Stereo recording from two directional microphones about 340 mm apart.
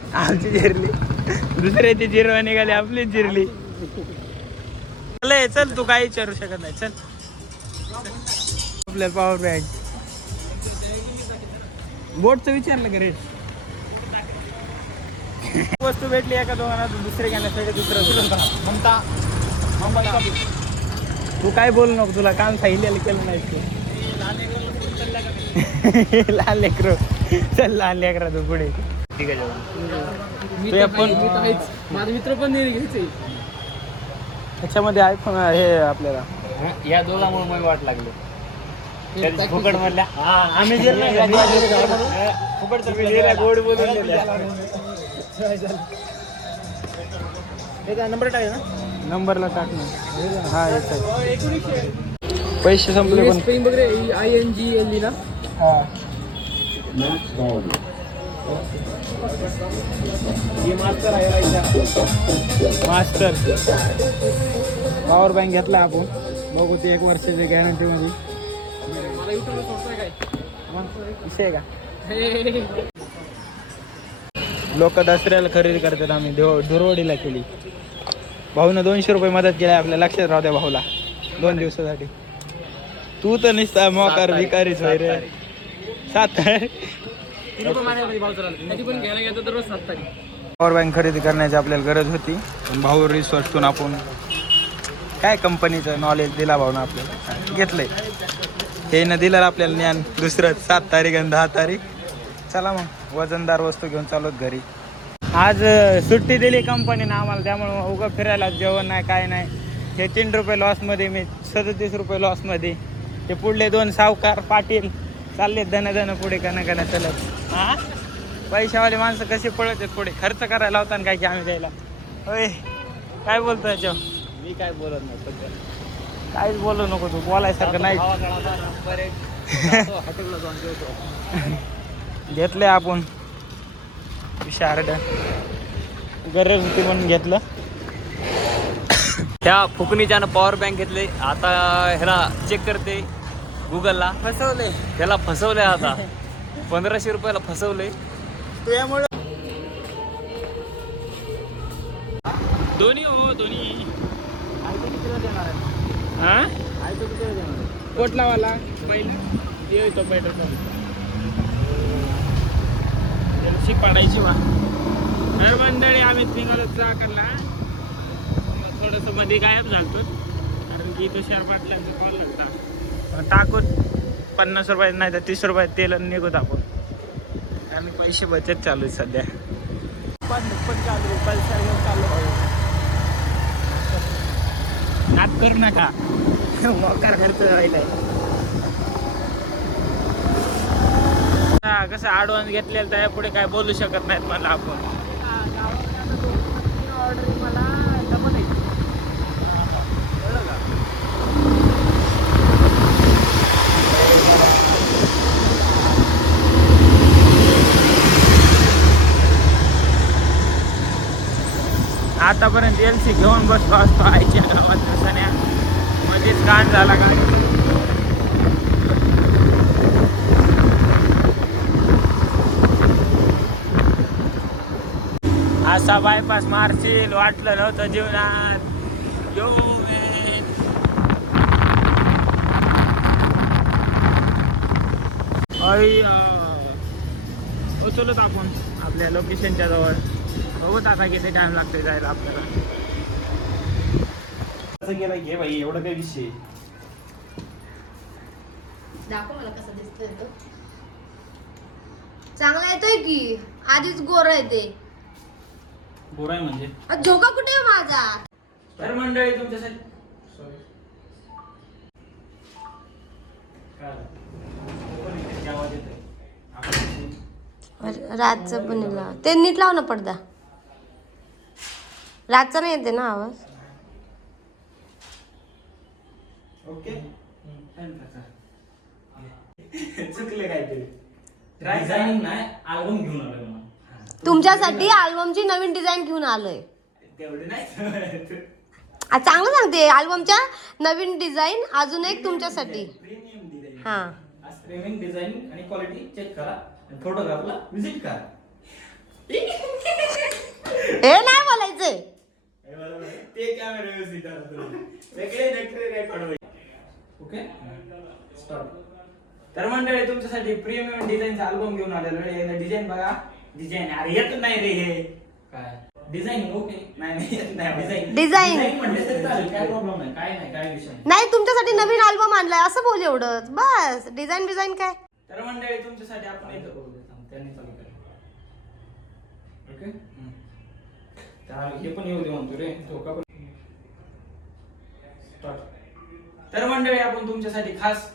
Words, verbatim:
आमची जिरली, दुसऱ्याची जिरवा निघाली, आपलीच जिरली. चल तू काही विचारू शकत नाही. चल आपल्याला पॉवर बँक बोटचं विचारलं का रेट? वस्तू भेटली एका दोघांना दुसरे घेण्यासाठी दुसरं म्हणता तू काय बोलू नको, तुला काम सांगितलेलं केलं नाही तू. लहान लेकरू चल, लहान लेकरा तू पुढे. ठीक आहे माझा मित्र पण नाही घ्यायचे त्याच्यामध्ये आयफोन हे आपल्याला या दोघांमुळे मला वाट लागली फुकट मधल्या. आम्ही फुकट गोड बोलून नंबर टाक ना, नंबरला टाकणार. हा पैसे संपले पण स्पेलिंग वगैरे आय एन जी एल ना. हा मास्टर आहे मास्टर पॉवर बँक घेतला आपण, बघू ते एक वर्षाची गॅरंटी मध्ये. विषय का लोक दसऱ्याला खरेदी करतात, आम्ही धुरवडीला केली. भाऊनं दोनशे रुपये मदत केली आपल्या, लक्षात राहू द्या भाऊला दोन दिवसासाठी. तू तर निसता मोकार भिकारीच होय रे. सात पॉवर बँक खरेदी करण्याची आपल्याला गरज होती, पण भाऊ रिसोर्सतून आपण काय कंपनीचं नॉलेज दिला भाऊनं आपल्याला, घेतलंय हे न दिलं आपल्याला ज्ञान दुसरं. सात तारीख आणि दहा तारीख चला मग वजनदार वस्तू घेऊन चालूत घरी. आज सुट्टी दिली कंपनीनं आम्हाला, त्यामुळे उगं फिरायला जेवण नाही काय नाही. हे तीन रुपये लॉसमध्ये, मी सदतीस रुपये लॉसमध्ये. ते पुढले दोन सावकार पाटील चालले दन दन पुढे कना कना चलत. हां पैशावाले माणसं कसे पळत आहेत पुढे, खर्च करायला होता ना काय की आम्ही द्यायला. होय काय बोलतो याच्यावर? मी काय बोलत नाही सध्या, काहीच बोलू नको तू, बोलायसारखं नाही. घेतले आपण शार्ट, गरज होती म्हणून घेतलं. त्या फुकणीच्यानं पॉवर बँक घेतले. आता ह्याला चेक करते गुगलला, फसवले त्याला फसवले. आता पंधराशे रुपयाला फसवले त्यामुळे. दोन्ही हो दोन्ही. हां कोटलावाला पहिलं येतो पेट्रोल जलशी पाडायची वा. तर मंडळी आम्ही निघालो चाकरला, थोडंसं मध्ये गायब झालतो कारण की इथं शेअर पाटलांचा कॉल लागता. टाकून पन्नास रुपयात नाही तर तीस रुपयात तेल निघत आपण. पैसे बचत चालू आहे सध्या. पण पण चालू पल्सर घेऊन चालू नाद करू नका मोकार खर्च राहिलाय. कसं ॲडव्हान्स घेतलेलं तर पुढे काय बोलू शकत नाहीत मला आपण. ऑर्डर मला डबल आहे कळलं का. आतापर्यंत एल सी घेऊन बसलो असतो आईच्या गावात दिवसाने मध्येच घाण झाला गाडी. असा बायपास मारशील वाटलं नव्हतं जीवनात. यो पोचलोत आपण आपल्या लोकेशनच्या जवळ. बघूत आता किती टाइम लागते जायला आपल्याला. कसं गेलं घे भाई एवढं काही विषय दाखव मला कसं दिसतोय तो. चांगला येतोय की आधीच गोरा येते. गोरा आहे म्हणजे झोका कुठे आहे माझा. तर मंडळी तुमच्यासाठी सॉरी रातचं पण लाव ते नीट लाव ना पडदा. रातचा नाही येते ना आवाज. ओके चुकले काहीतरी. डिझाईनिंग नाही अल्बम घेऊन आलोय तुमच्यासाठी. अल्बमची नवीन डिझाईन घेऊन आलोय. तेवढे नाही चांगलं सांगते. अल्बमच्या नवीन डिझाईन अजून एक तुमच्यासाठी. हा प्रीमियम डिझाईन आणि क्वालिटी चेक करा. फोटोग्राफरला विजिट करा. हे नाही बोलायचंय. ते कॅमेरा व्यवस्थित सगळे नखरे रेकॉर्ड. Okay stop. तर मंडळी तुमच्यासाठी प्रीमियम डिझाईनचा अल्बम घेऊन आलेलो आहे. डिझाईन बघा. डिझाईन अरे येत नाही रे हे काय डिझाईन. ओके नाही नाही येत नाही डिझाईन. डिझाईन म्हणजे चालेल काय प्रॉब्लेम नाही काय नाही काय विषय नाही. तुमच्यासाठी नवीन अल्बम आणलाय असं बोल एवढंच बस. डिझाईन डिझाईन काय. तर मंडळी तुमच्यासाठी आपण इथं बोलू त्यांनी चालू केलं. ओके तर हे पण येऊ दे म्हणतो रे धोका पण. तर मंडळी आपण तुमच्यासाठी खास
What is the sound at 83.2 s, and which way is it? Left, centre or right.
A man's voice, centre.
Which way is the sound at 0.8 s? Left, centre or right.
Right.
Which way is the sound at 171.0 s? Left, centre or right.
Centre.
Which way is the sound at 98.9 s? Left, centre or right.
Centre.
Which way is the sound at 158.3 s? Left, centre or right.
Left.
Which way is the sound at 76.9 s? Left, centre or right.
Centre.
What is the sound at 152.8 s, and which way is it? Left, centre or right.
Vehicle, centre.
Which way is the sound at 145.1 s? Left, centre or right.
Centre.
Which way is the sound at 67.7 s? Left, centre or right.
Centre.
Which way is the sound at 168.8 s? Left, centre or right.
Centre.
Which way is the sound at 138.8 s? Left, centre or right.
Centre.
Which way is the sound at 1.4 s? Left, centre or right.
Right.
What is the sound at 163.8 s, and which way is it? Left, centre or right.
A man's voice, centre.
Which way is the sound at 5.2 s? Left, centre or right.
Centre.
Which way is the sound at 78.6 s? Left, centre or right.
Centre.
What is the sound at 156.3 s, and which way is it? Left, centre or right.
Speech, centre.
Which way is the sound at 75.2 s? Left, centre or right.
Centre.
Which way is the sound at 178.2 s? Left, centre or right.
Centre.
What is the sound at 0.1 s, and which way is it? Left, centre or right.
A man's voice, centre.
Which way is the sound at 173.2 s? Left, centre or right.
Centre.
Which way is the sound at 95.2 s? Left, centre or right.
Centre.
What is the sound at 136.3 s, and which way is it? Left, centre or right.
Speech, centre.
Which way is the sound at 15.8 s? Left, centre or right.
Centre.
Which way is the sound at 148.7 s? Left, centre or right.
Centre.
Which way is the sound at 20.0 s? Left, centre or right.
Left.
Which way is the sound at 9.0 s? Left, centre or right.
Centre.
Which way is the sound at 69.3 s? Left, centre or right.
Centre.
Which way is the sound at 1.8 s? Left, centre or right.
Centre.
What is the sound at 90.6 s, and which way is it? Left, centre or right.
Speech, centre.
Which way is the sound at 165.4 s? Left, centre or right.
Centre.